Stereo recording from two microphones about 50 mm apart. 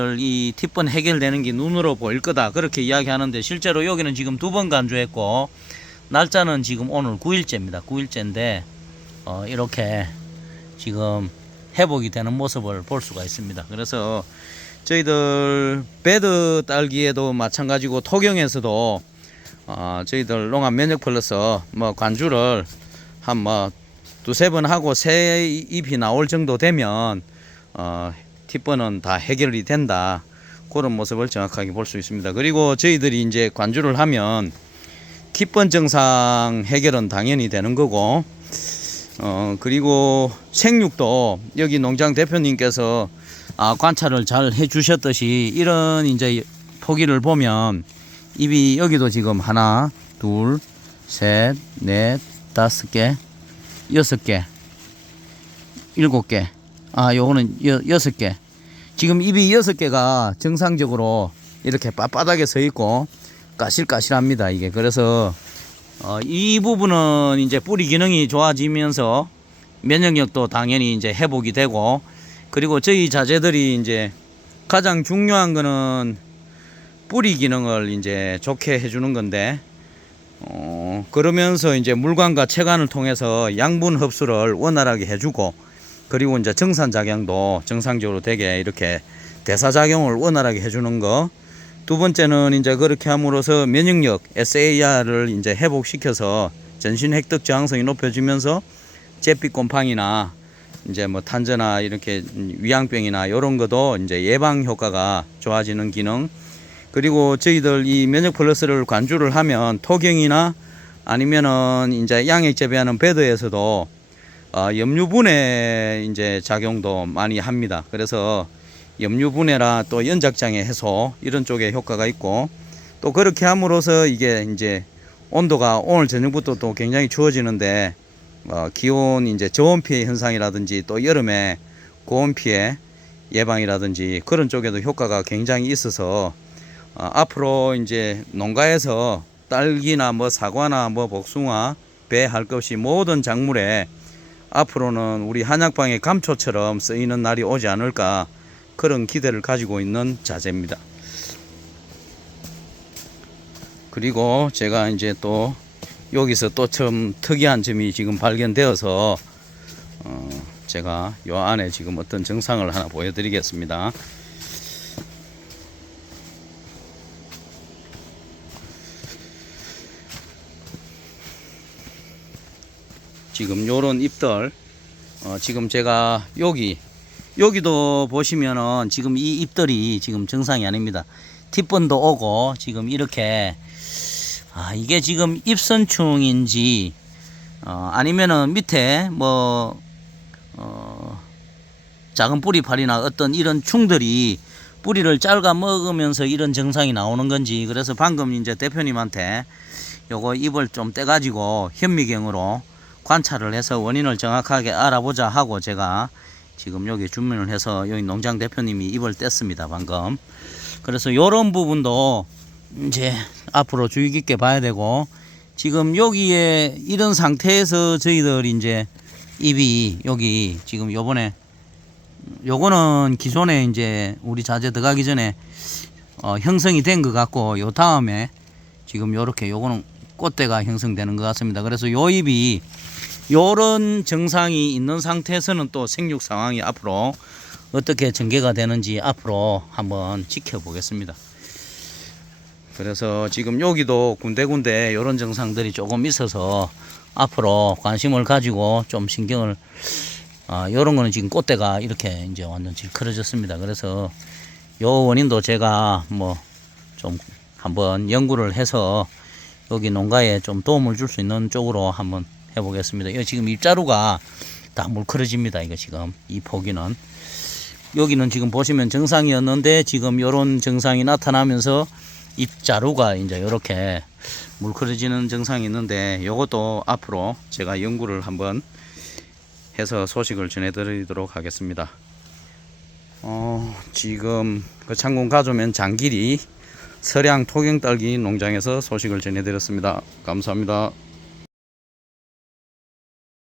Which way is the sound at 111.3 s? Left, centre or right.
Left.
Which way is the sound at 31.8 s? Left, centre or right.
Left.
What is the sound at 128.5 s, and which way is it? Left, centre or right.
Speech, left.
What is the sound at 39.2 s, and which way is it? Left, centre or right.
Speech, centre.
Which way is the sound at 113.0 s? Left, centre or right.
Left.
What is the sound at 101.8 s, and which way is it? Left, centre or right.
Speech, left.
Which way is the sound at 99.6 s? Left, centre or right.
Left.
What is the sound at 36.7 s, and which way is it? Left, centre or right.
Speech, left.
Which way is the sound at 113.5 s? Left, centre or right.
Left.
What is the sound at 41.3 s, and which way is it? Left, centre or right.
Speech, centre.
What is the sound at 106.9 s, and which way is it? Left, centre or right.
Speech, left.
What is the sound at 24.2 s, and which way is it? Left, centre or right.
Speech, left.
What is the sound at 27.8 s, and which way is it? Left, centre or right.
Speech, left.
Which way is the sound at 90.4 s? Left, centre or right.
Left.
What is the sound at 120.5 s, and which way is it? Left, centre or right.
Speech, left.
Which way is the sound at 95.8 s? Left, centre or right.
Left.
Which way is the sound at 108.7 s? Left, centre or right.
Left.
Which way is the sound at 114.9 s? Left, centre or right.
Left.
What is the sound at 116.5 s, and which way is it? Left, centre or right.
Speech, left.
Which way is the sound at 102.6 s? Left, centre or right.
Left.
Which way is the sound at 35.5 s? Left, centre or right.
Left.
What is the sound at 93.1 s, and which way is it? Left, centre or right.
Speech, left.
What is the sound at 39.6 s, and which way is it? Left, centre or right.
Speech, left.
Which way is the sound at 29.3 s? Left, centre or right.
Left.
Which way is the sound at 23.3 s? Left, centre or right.
Left.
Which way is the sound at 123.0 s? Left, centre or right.
Left.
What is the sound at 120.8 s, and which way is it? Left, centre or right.
Speech, left.